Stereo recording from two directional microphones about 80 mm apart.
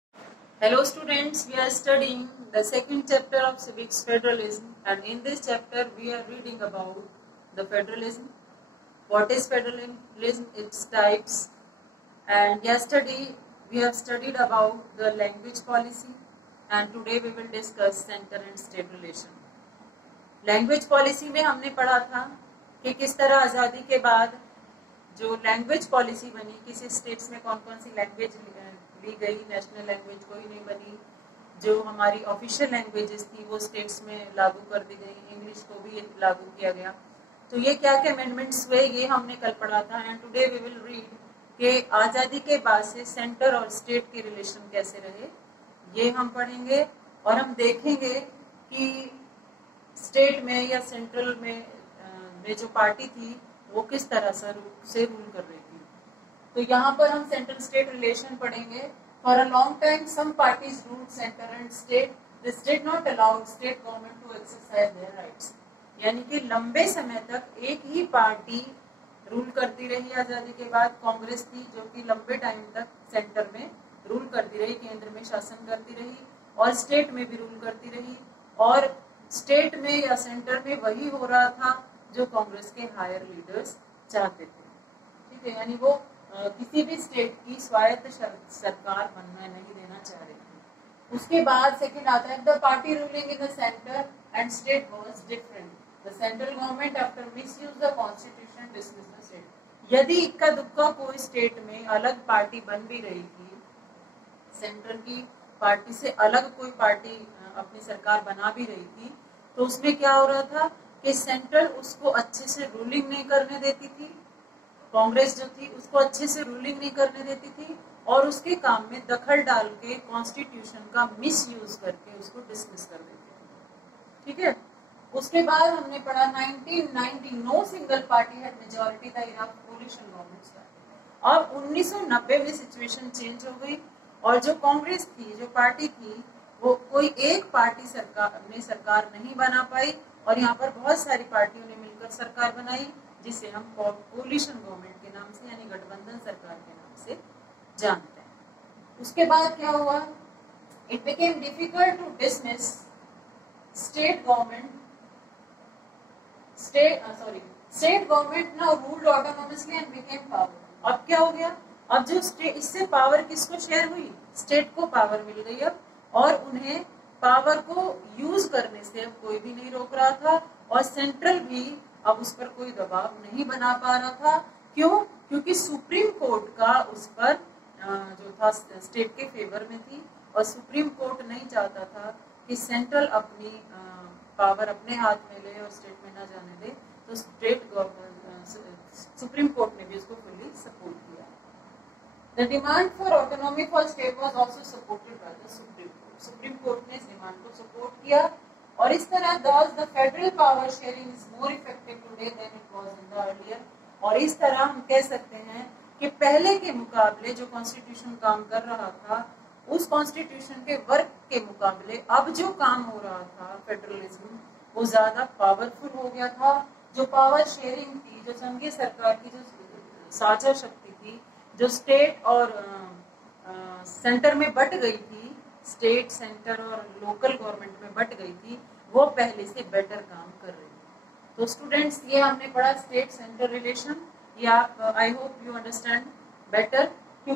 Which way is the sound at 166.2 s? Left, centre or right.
Left.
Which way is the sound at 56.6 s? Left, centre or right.
Left.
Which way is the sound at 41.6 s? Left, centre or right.
Left.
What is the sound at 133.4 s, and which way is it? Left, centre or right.
A woman's voice, left.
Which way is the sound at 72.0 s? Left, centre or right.
Left.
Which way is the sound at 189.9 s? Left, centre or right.
Left.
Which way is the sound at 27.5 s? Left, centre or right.
Left.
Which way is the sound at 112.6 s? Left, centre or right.
Left.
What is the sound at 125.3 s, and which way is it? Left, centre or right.
A woman's voice, left.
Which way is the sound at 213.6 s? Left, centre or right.
Left.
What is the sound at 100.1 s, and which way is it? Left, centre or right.
A woman's voice, left.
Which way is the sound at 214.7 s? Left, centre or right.
Left.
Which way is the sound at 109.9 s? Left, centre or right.
Left.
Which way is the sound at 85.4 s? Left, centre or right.
Left.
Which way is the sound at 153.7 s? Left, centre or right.
Left.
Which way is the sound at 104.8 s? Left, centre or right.
Left.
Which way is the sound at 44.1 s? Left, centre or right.
Right.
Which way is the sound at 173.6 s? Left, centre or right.
Left.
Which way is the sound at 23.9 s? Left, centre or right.
Left.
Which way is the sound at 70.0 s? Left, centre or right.
Left.